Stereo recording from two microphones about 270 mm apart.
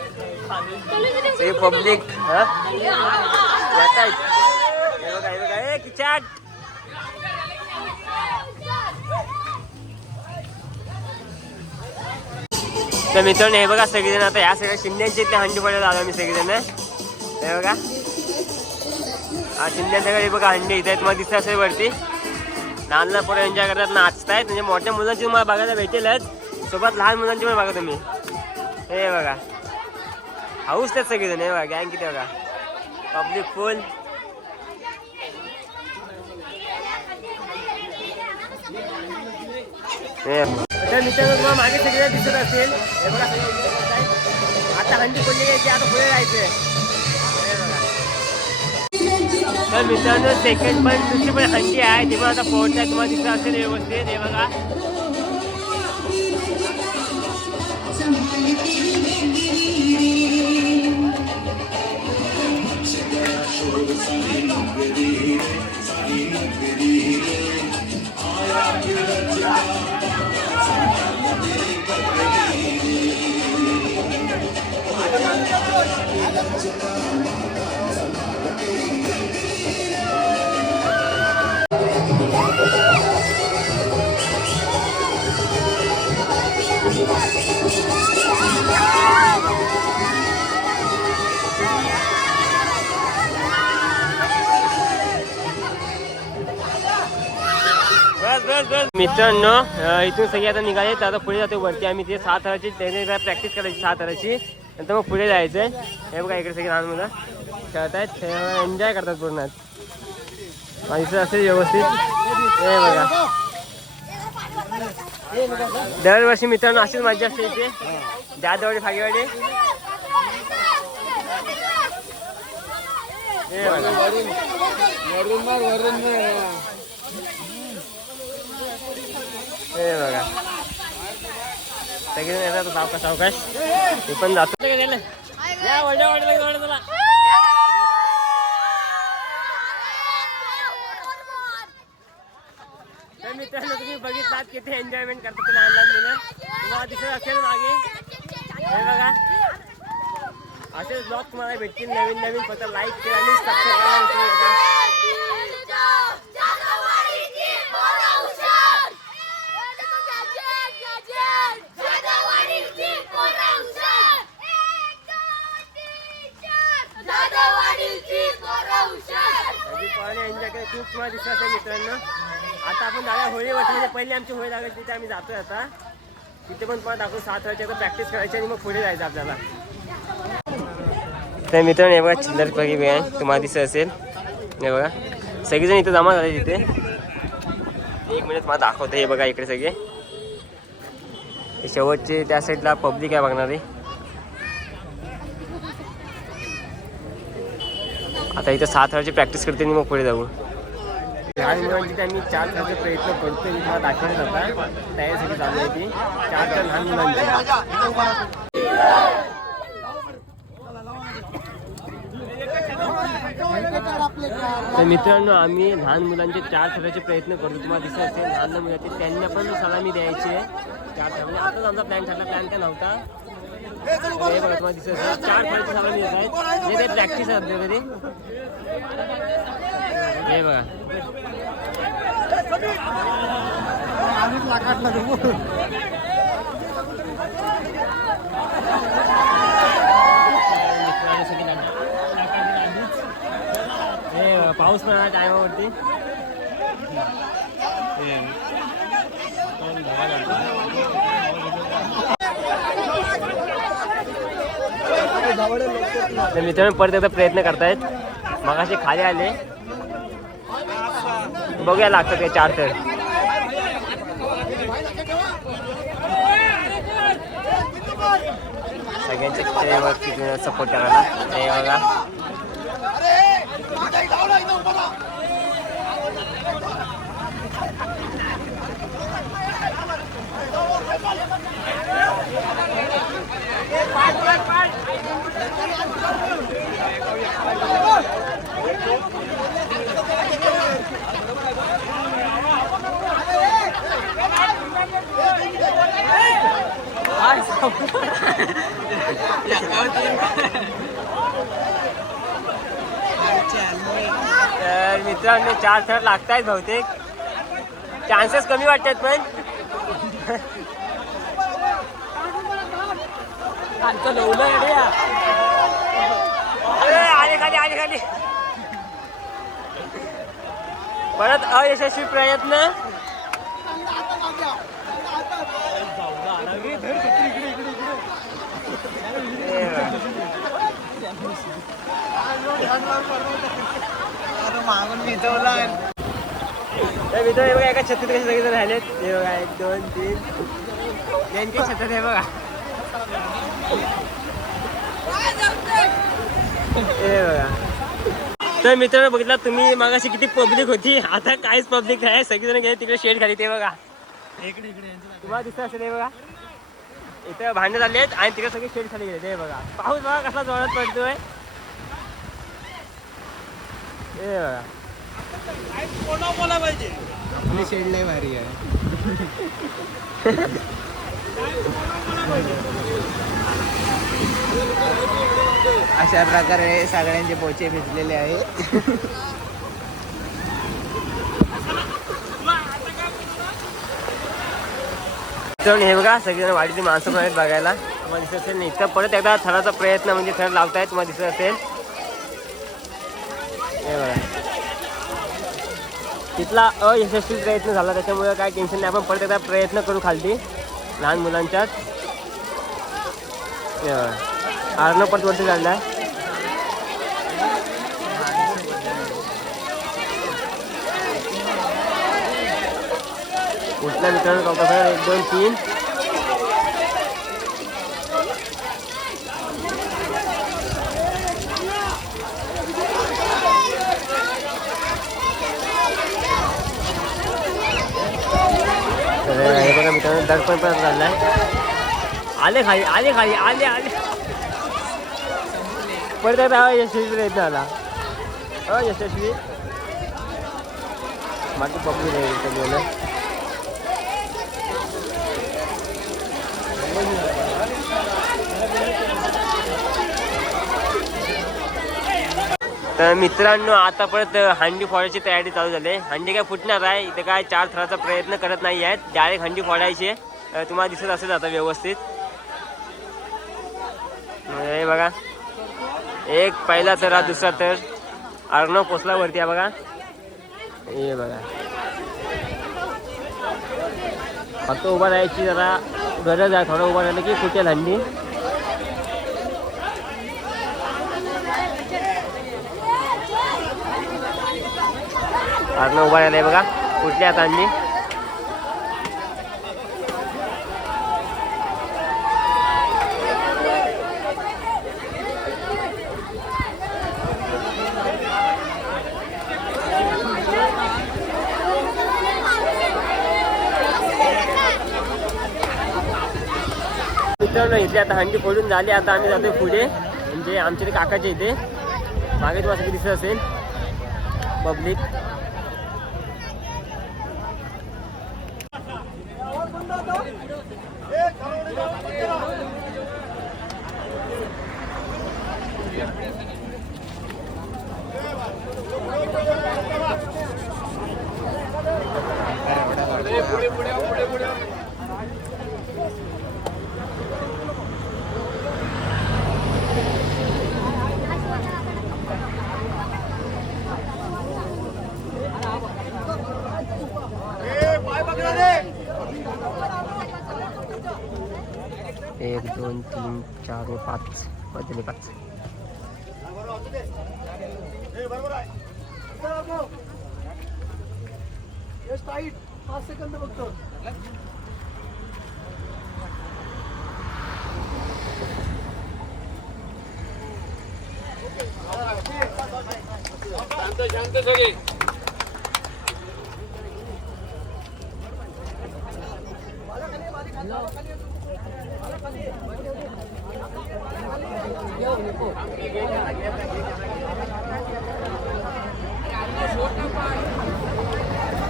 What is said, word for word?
हे public kitchen तर मित्रांनो हे बघा सगळेजण आता या सगळ्या शिंद्यांच्या इथल्या हंडी पडायला आलो मी सगळेजण. हे बघा हा शिंद्यांच्याकडे बघा हंडी इथे तुम्हाला दिसत असेल वरती. लहान लहान पोरं एन्जॉय करतात नाचतायत. म्हणजे मोठ्या मुलांची तुम्हाला बघायला भेटेलच सोबत लहान मुलांची पण बघा तुम्ही. हे बघा हाऊस त्यात सगळेजण. हे बघा गँग किती बघा पब्लिक फुल. मित्रांनो तुम्हाला मागे सगळं दिसत असेल. हे बघा आता हंडी पडली घ्यायची आता पुढे जायचंय. तर मित्रांनो सेकंड पण दुसरी पण हंडी आहे ती पण आता पोहोचताय तुम्हाला दिसत असेल व्यवस्थित. हे बघा मित्रांनो इथून सगळे आता निघाले तर आता पुढे जातो वरती आम्ही. ते सात हराची प्रॅक्टिस करायची सात हराची नंतर मग पुढे जायचंय. हे बघा इकडे सगळे लहान मुलं खेळत आहेत एन्जॉय करतात पूर्ण दिसत असेल व्यवस्थित. हे बघा दरवर्षी मित्रांनो अशीच मजा असते इथे जादवाडी फागेवाडी. हे बघा हे बघा सगळे येतात सावकाश सावकाश. ते पण जातो या वड्या वाटलं तुला. मित्रांनो तुम्ही बघितलात किती एन्जॉयमेंट करतात लहान लहान मुलं. तुम्हाला दिसत असेल मागे. हे बघा असेच ब्लॉग तुम्हाला भेटतील नवीन नवीन. फक्त लाईक करा आणि सबस्क्राईब करायला विसरू नका. खूप मला दिसत आहे मित्रांनो. आता आपण जाऊया होळी वाटली. पहिले आमची होळी लागायची तिथे आम्ही जातोय आता. तिथे पण तुम्हाला दाखवू सात वाजता प्रॅक्टिस करायची आणि मग पुढे जायचं आपल्याला. तर मित्रांनो हे बघा चिल्लर पगी बँक तुम्हाला दिसत असेल. हे बघा सगळेजण इथे जमा झाले तिथे. एक मिनिट मला दाखवतो. हे बघा इकडे सगळे शेवटचे त्या साईडला पब्लिक आहे बघणारी. आता इथं सात हजारची प्रॅक्टिस करते आणि मग पुढे जाऊ. लहान मुलांची आम्ही चार हजारचा प्रयत्न करतोय. मी मला दाखवण्यात होता तयारीसाठी चालू आहे ती चार चार लहान मुलांची. तर मित्रांनो आम्ही लहान मुलांचे चार थराचे प्रयत्न करतो. तुम्हाला दिसत असेल लहान लहान मुलांचे त्यांना पण सलामी द्यायची आहे चार थर. म्हणजे आताच आमचा प्लॅन ठरला. प्लॅन काय नव्हता. हे बघा तुम्हाला दिसत असेल चार थराची सलामी देत आहेत. म्हणजे ते प्रॅक्टिस आहे आपल्याकडे. हे बघा पाऊस पण आला टायमावरती. मित्रांनो परत एकदा प्रयत्न करतायत. मगाशी खाली आले बघूया लागतं ते चार तर. सगळ्यांच्या सपोर्ट करायला. हे बघा तर मित्रांनो चार थर लागतायत बहुतेक. चान्सेस कमी वाटतात पण आले खाली आले खाली परत अयशस्वी प्रयत्न मागून भिजवला मित्र हे बघा एका छत्तीत कसे सगळे राहिलेत हे बघा एक दोन तीन यांच्या छतात हे बघा हे बघा तर मित्रांनो बघितला तुम्ही मागाशी किती पब्लिक होती आता काहीच पब्लिक आहे सगळेजण गेले तिकडे शेड खाली ते बघा इकडे इकडे तुम्हाला दिसत असेल हे बघा इथे भांडे झाले आहेत आणि तिकडे सगळे शेड खाली गेले ते बघा पाऊस बघा कसा जोरात पडतोय हे बघा बोला पाहिजे आपली शेड लय भारी आहे अशा प्रकारे सगळ्यांचे पोचे भिजलेले आहेत हे बघा सगळेजण वाडीची माणसं पण आहेत बघायला तुम्हाला दिसत असेल नाही तर परत एकदा थराचा प्रयत्न म्हणजे थर लावतायत तुम्हाला दिसत असेल हे बघा तिथला अयशस्वी प्रयत्न झाला त्याच्यामुळे काय टेन्शन नाही आपण परत एकदा प्रयत्न करू खालती लहान मुलांच्याच आरणं परत वरती काढला कुठल्या मित्रांनो बघा सर एक दोन तीन हे बघा मित्रांनो दडपण पण काढलाय आले खाली आले खाली आले आले परत आता यशस्वी प्रयत्न आला अयशस्वी बाकी पब्लिक आहे तर मित्रांनो आता परत हंडी फोडायची तयारी चालू झाली हंडी काय फुटणार आहे इथे काय चार थराचा प्रयत्न करत नाही आहेत डायरेक्ट हंडी फोडायची तुम्हाला दिसत असेल आता व्यवस्थित हे बघा एक पहिला थर हा दुसरा थर अर्णव पोचला वरती आहे बघा हे बघा फक्त उभा राहायची जरा गरज आहे थोडं उभा राहिलं की फुटेल हंडी अर्णव उभा राहिलाय बघा फुटली आता हंडी मित्रांनो इथे आता हंडी फोडून झाली आता आम्ही जातोय पुढे म्हणजे आमच्या काकाच्या इथे मागे तुम्हाला सगळं दिसत असेल पब्लिक एक दोन तीन चार पाच बदले पाच पाच सेकंद बघतो शांत शांत सगळे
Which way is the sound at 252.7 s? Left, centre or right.
Centre.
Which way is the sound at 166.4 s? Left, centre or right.
Right.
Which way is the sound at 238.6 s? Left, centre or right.
Centre.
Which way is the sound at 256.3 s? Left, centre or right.
Centre.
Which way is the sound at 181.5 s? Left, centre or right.
Centre.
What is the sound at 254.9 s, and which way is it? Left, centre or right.
Chatter, centre.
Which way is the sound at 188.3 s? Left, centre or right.
Centre.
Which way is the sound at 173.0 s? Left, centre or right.
Centre.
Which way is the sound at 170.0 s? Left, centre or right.
Centre.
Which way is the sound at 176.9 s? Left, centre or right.
Centre.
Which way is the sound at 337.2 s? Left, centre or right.
Centre.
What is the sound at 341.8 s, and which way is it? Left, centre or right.
Speech, centre.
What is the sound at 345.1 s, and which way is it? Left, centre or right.
Hubbub, centre.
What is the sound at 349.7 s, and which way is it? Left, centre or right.
Speech, centre.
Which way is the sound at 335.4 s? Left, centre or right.
Centre.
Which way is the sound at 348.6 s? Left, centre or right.
Centre.